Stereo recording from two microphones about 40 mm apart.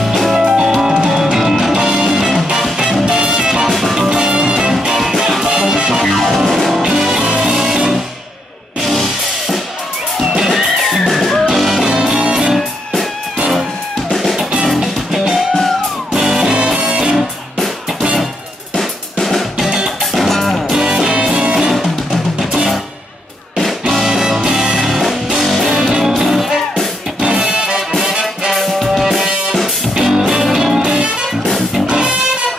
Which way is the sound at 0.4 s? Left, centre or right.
Right.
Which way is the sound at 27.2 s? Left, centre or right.
Right.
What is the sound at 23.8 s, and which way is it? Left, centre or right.
Music, centre.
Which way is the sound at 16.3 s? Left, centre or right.
Centre.